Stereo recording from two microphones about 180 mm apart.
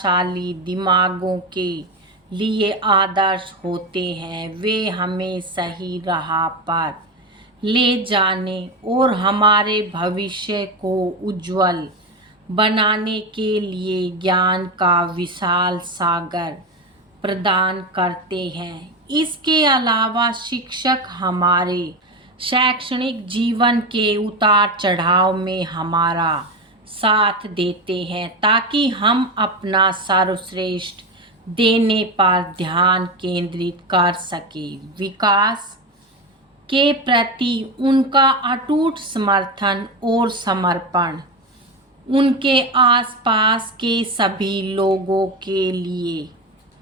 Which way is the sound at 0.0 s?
25° right (ahead or behind).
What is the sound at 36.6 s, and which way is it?
Speech, 30° right (ahead or behind).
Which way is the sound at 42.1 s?
30° right (ahead or behind).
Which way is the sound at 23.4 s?
30° right (ahead or behind).